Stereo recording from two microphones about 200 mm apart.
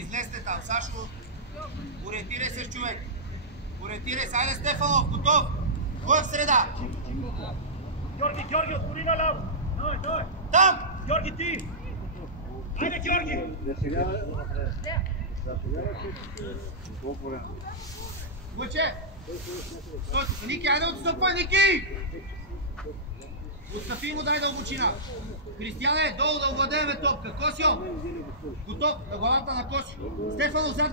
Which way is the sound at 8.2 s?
35° left (ahead or behind).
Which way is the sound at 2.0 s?
35° right (ahead or behind).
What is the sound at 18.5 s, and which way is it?
A man's voice, 60° right (ahead or behind).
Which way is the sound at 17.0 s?
55° left (ahead or behind).